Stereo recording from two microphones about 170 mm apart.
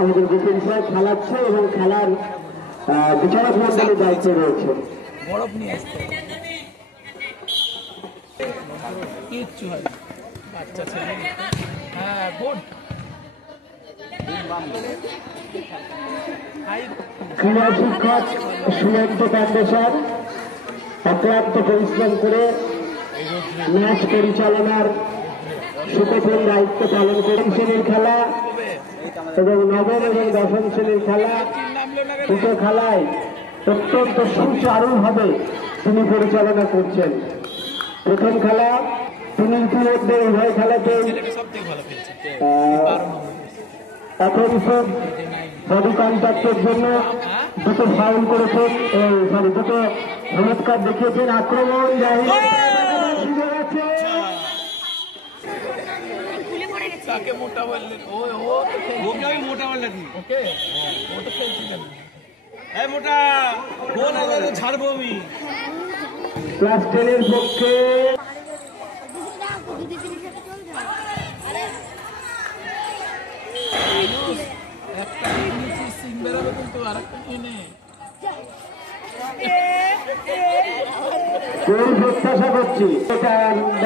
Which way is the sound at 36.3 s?
50° left (ahead or behind).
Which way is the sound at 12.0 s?
40° left (ahead or behind).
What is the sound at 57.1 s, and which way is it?
Speech, 35° left (ahead or behind).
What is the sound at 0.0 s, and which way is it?
Speech, 50° left (ahead or behind).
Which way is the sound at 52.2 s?
25° left (ahead or behind).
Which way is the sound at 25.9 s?
50° left (ahead or behind).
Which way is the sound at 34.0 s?
35° left (ahead or behind).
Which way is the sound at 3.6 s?
35° left (ahead or behind).